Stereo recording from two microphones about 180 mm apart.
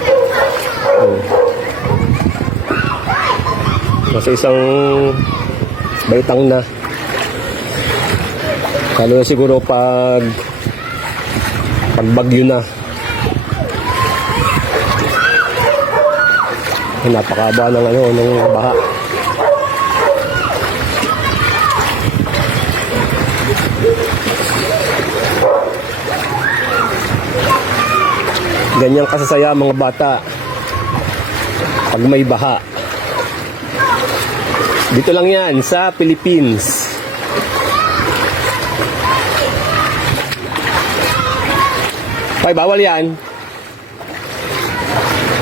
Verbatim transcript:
Nasa isang baitang na. Lalo na siguro pag pag bagyo na. Napakaba ng ano, ng baha. Ganyan kasasaya mga bata pag may baha. Dito lang yan sa Philippines. Ay, bawal yan.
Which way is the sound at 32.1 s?
20° left (ahead or behind).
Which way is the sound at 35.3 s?
20° left (ahead or behind).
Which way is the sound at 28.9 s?
15° left (ahead or behind).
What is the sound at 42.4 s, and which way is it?
Speech, 15° left (ahead or behind).